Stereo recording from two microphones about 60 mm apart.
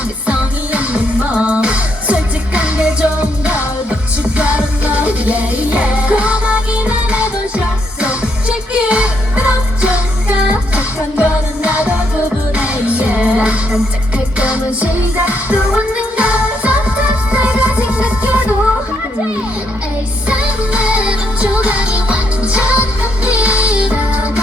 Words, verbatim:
세상이 없는 뭐 솔직한 게 좋은 걸 but you gotta know yeah yeah 고마기는 해도 샷소 tricky 그렇죠 착한 거는 나도 구분해 yeah 반짝할 거면 시작도 없는 걸 sometimes 내가 생각해도 에이 설레는 조각이 완전 착한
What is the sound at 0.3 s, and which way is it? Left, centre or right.
Music, right.